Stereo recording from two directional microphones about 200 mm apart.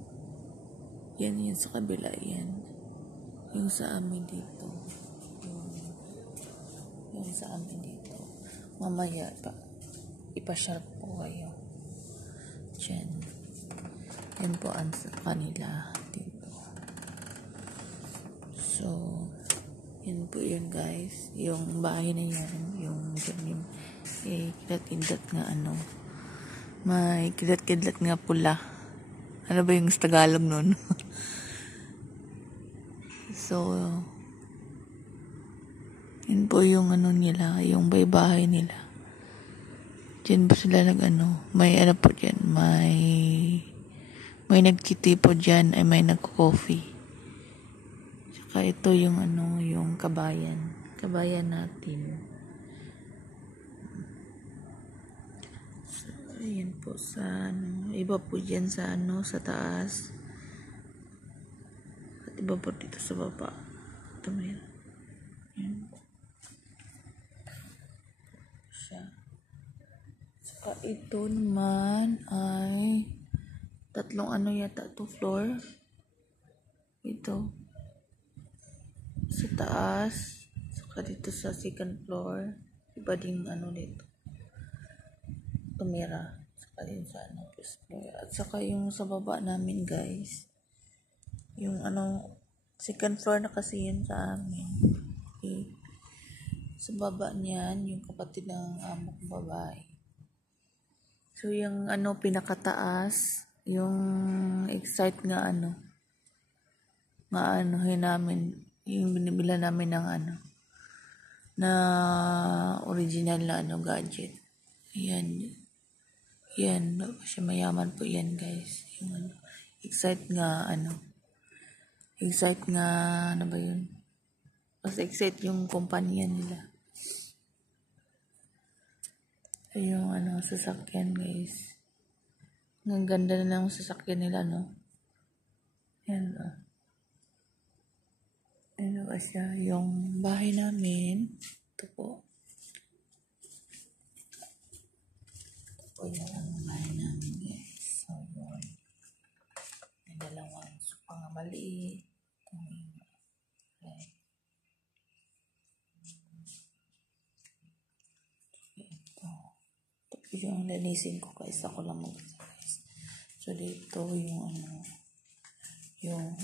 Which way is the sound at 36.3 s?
15° left (ahead or behind).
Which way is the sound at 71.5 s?
35° left (ahead or behind).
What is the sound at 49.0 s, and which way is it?
Speech, 15° left (ahead or behind).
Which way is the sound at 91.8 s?
20° left (ahead or behind).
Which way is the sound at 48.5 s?
35° left (ahead or behind).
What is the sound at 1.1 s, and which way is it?
Speech, 35° right (ahead or behind).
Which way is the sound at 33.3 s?
Centre (ahead or behind).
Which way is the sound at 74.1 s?
10° left (ahead or behind).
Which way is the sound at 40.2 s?
35° left (ahead or behind).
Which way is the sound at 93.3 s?
15° left (ahead or behind).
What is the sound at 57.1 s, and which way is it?
Speech, 5° right (ahead or behind).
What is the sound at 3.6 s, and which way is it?
Speech, 55° right (ahead or behind).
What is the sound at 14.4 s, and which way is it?
Speech, 15° right (ahead or behind).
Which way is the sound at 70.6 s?
20° left (ahead or behind).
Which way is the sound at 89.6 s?
35° left (ahead or behind).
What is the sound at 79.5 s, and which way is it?
Speech, 5° left (ahead or behind).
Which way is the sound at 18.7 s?
30° right (ahead or behind).